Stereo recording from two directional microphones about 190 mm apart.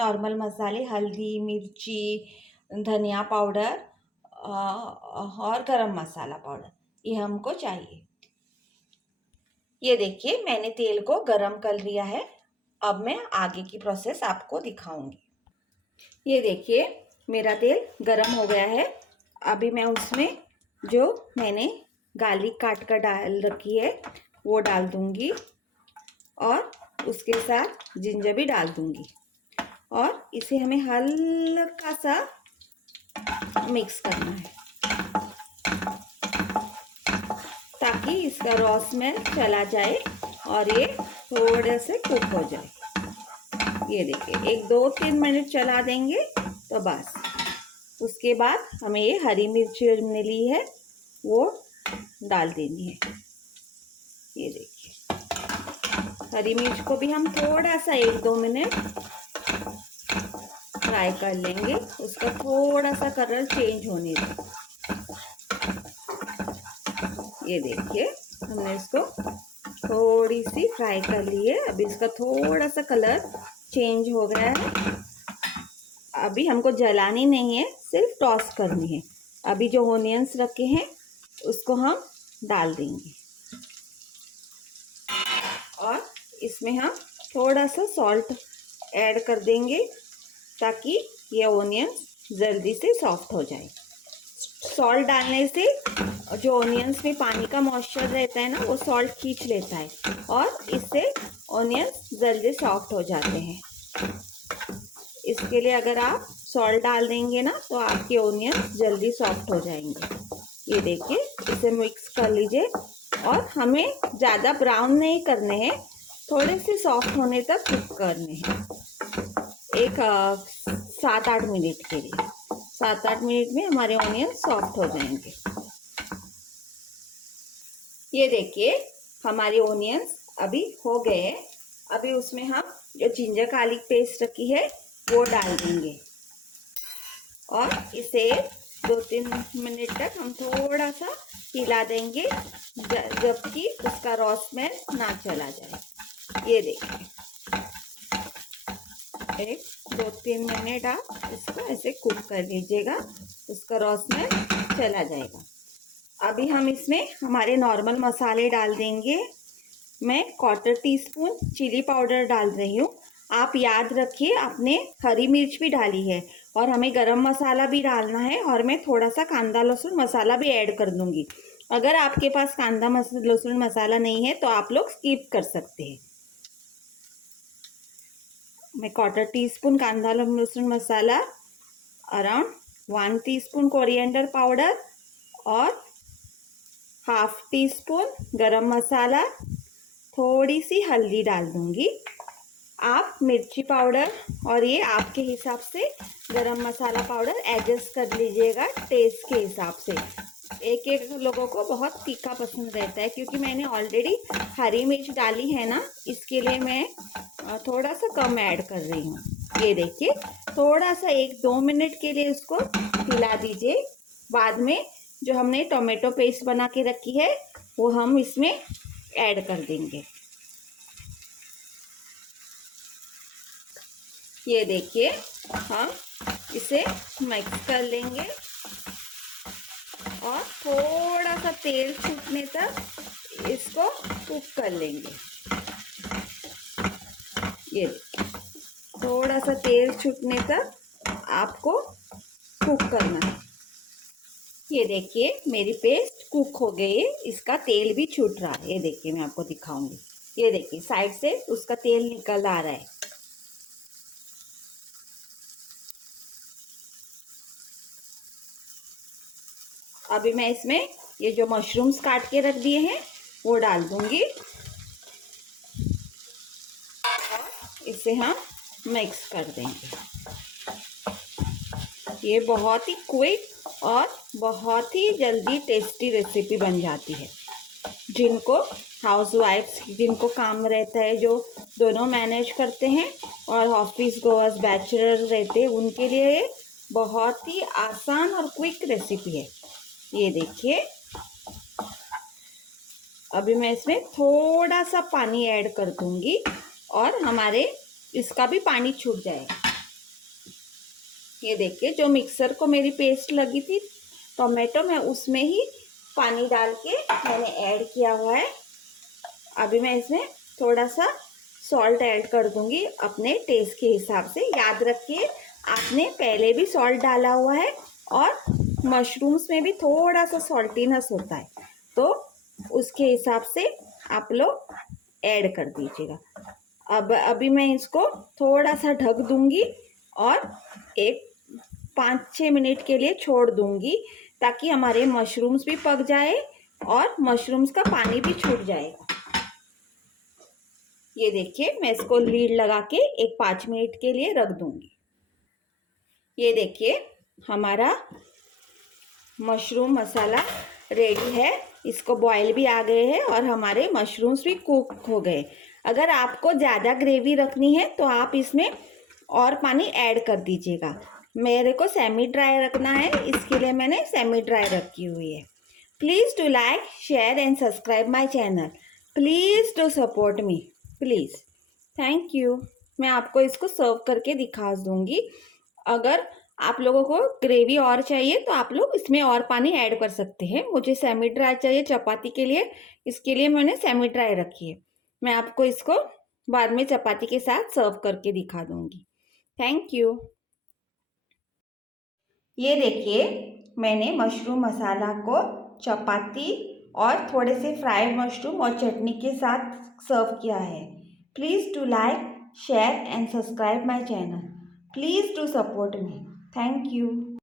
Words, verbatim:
Normal मसाले हल्दी, मिर्ची, धनिया पाउडर और गरम मसाला पाउडर ये हमको चाहिए। ये देखिए मैंने तेल को गरम कर लिया है। अब मैं आगे की प्रोसेस आपको दिखाऊंगी। ये देखिए मेरा तेल गरम हो गया है। अभी मैं उसमें जो मैंने गार्लिक काट कर डाल रखी है वो डाल दूंगी और उसके साथ जिंजर भी डाल दूंगी और इसे हमें हल्का सा मिक्स करना है ताकि इसका रॉ स्मेल चला जाए और ये थोड़े से कुक हो जाए। ये देखिए एक दो तीन मिनट चला देंगे तो बस। उसके बाद हमें ये हरी मिर्ची हमने ली है वो डाल देनी है। ये देखिए हरी मिर्च को भी हम थोड़ा सा एक दो मिनट फ्राई कर लेंगे, उसका थोड़ा सा कलर चेंज होने दें। ये देखिए हमने इसको थोड़ी सी फ्राई कर ली है। अभी इसका थोड़ा सा कलर चेंज हो गया है। अभी हमको जलानी नहीं है, सिर्फ टॉस करनी है। अभी जो ऑनियंस रखे हैं उसको हम डाल देंगे और इसमें हम थोड़ा सा सॉल्ट ऐड कर देंगे ताकि ये ऑनियंस जल्दी से सॉफ्ट हो जाए। सॉल्ट डालने से जो ऑनियंस में पानी का मॉइस्चर रहता है ना वो सॉल्ट खींच लेता है और इससे ऑनियंस जल्दी सॉफ्ट हो जाते हैं। इसके लिए अगर आप सॉल्ट डाल देंगे ना तो आपके ऑनियंस जल्दी सॉफ्ट हो जाएंगे। ये देखिए इसे मिक्स कर लीजिए और हमें ज़्यादा ब्राउन नहीं करने हैं, थोड़े से सॉफ्ट होने तक कुक करने हैं एक सात आठ मिनट के लिए। सात आठ मिनट में हमारे ऑनियन सॉफ्ट हो जाएंगे। ये देखिए हमारे ऑनियंस अभी हो गए हैं। अभी उसमें हम जो जिंजर गार्लिक पेस्ट रखी है वो डाल देंगे और इसे दो तीन मिनट तक हम थोड़ा सा हिला देंगे जबकि उसका रॉ स्मेल ना चला जाए। ये देखिए एक दो तीन मिनट आप इसको ऐसे कुक कर लीजिएगा, उसका रॉ स्मेल चला जाएगा। अभी हम इसमें हमारे नॉर्मल मसाले डाल देंगे। मैं quarter tea spoon chilli powder डाल रही हूँ। आप याद रखिए आपने हरी मिर्च भी डाली है और हमें गरम मसाला भी डालना है और मैं थोड़ा सा कांदा लहसुन मसाला भी ऐड कर दूंगी। अगर आपके पास कांदा लहसुन मसाला नहीं है तो आप लोग स्किप कर सकते हैं। मैं क्वार्टर टी स्पून कांदा लहसुन मसाला, around one teaspoon coriander powder और हाफ टी स्पून गरम मसाला, थोड़ी सी हल्दी डाल दूंगी। आप मिर्ची पाउडर और ये आपके हिसाब से गरम मसाला पाउडर एडजस्ट कर लीजिएगा टेस्ट के हिसाब से। एक एक लोगों को बहुत तीखा पसंद रहता है, क्योंकि मैंने ऑलरेडी हरी मिर्च डाली है ना, इसके लिए मैं थोड़ा सा कम ऐड कर रही हूँ। ये देखिए थोड़ा सा एक दो मिनट के लिए उसको हिला दीजिए। बाद में जो हमने टोमेटो पेस्ट बना के रखी है वो हम इसमें ऐड कर देंगे। ये देखिए हम इसे मिक्स कर लेंगे और थोड़ा सा तेल छूटने तक इसको कुक कर लेंगे। ये थोड़ा सा तेल छूटने तक आपको कुक करना है। ये देखिए मेरी पेस्ट कुक हो गई है, इसका तेल भी छूट रहा है। ये देखिए मैं आपको दिखाऊंगी। ये देखिए साइड से उसका तेल निकल आ रहा है। अभी मैं इसमें ये जो मशरूम्स काट के रख दिए हैं वो डाल दूंगी और इसे हम मिक्स कर देंगे। ये बहुत ही क्विक और बहुत ही जल्दी टेस्टी रेसिपी बन जाती है। जिनको हाउसवाइफ्स जिनको काम रहता है, जो दोनों मैनेज करते हैं और ऑफिस गोअर्स बैचलर रहते हैं, उनके लिए ये बहुत ही आसान और क्विक रेसिपी है। ये देखिए अभी मैं इसमें थोड़ा सा पानी ऐड कर दूंगी और हमारे इसका भी पानी छूट जाएगा। ये देखिए जो मिक्सर को मेरी पेस्ट लगी थी टोमेटो, मैं उसमें ही पानी डाल के मैंने ऐड किया हुआ है। अभी मैं इसमें थोड़ा सा सॉल्ट ऐड कर दूंगी अपने टेस्ट के हिसाब से। याद रखिए आपने पहले भी सॉल्ट डाला हुआ है और मशरूम्स में भी थोड़ा सा सॉल्टीनेस होता है, तो उसके हिसाब से आप लोग ऐड कर दीजिएगा। अब अभी मैं इसको थोड़ा सा ढक दूंगी और एक पाँच छः मिनट के लिए छोड़ दूंगी ताकि हमारे मशरूम्स भी पक जाए और मशरूम्स का पानी भी छूट जाएगा। ये देखिए मैं इसको लीड लगा के एक पाँच मिनट के लिए रख दूंगी। ये देखिए हमारा मशरूम मसाला रेडी है। इसको बॉयल भी आ गए हैं और हमारे मशरूम्स भी कुक हो गए। अगर आपको ज़्यादा ग्रेवी रखनी है तो आप इसमें और पानी ऐड कर दीजिएगा। मेरे को सेमी ड्राई रखना है, इसके लिए मैंने सेमी ड्राई रखी हुई है। Please to like share and subscribe my channel. Please to support me please. Thank you. मैं आपको इसको सर्व करके दिखा दूँगी। अगर आप लोगों को ग्रेवी और चाहिए तो आप लोग इसमें और पानी ऐड कर सकते हैं। मुझे सेमी ड्राई चाहिए चपाती के लिए, इसके लिए मैंने सेमी ड्राई रखी है। मैं आपको इसको बाद में चपाती के साथ सर्व करके दिखा दूंगी। Thank you. ये देखिए मैंने मशरूम मसाला को चपाती और थोड़े से फ्राइड मशरूम और चटनी के साथ सर्व किया है। Please to like share and subscribe my channel. Please to support me. Thank you.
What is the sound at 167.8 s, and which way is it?
A woman's voice, 40° left (ahead or behind).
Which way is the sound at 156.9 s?
45° left (ahead or behind).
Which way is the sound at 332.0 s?
40° left (ahead or behind).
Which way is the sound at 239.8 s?
40° left (ahead or behind).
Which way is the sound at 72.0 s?
40° left (ahead or behind).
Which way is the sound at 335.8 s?
40° left (ahead or behind).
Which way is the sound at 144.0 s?
40° left (ahead or behind).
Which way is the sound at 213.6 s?
50° left (ahead or behind).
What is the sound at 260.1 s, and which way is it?
Speech, 45° left (ahead or behind).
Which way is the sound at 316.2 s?
40° left (ahead or behind).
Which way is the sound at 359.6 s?
35° left (ahead or behind).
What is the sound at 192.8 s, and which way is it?
Speech, 45° left (ahead or behind).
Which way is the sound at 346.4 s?
35° left (ahead or behind).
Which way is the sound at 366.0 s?
40° left (ahead or behind).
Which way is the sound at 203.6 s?
35° left (ahead or behind).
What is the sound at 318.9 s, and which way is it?
Speech, 40° left (ahead or behind).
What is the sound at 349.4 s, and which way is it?
A woman's voice, 50° left (ahead or behind).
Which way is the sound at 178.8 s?
40° left (ahead or behind).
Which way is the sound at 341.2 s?
45° left (ahead or behind).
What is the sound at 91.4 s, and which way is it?
Speech, 45° left (ahead or behind).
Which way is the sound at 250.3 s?
25° left (ahead or behind).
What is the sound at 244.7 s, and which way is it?
Speech, 30° left (ahead or behind).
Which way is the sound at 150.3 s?
40° left (ahead or behind).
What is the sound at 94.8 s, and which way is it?
Speech, 45° left (ahead or behind).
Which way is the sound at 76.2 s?
40° left (ahead or behind).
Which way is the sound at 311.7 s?
45° left (ahead or behind).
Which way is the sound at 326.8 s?
40° left (ahead or behind).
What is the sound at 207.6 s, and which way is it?
Speech, 35° left (ahead or behind).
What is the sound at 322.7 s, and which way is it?
Speech, 40° left (ahead or behind).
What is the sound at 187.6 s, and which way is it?
A woman's voice, 40° left (ahead or behind).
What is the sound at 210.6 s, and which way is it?
Speech, 35° left (ahead or behind).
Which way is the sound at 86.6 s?
45° left (ahead or behind).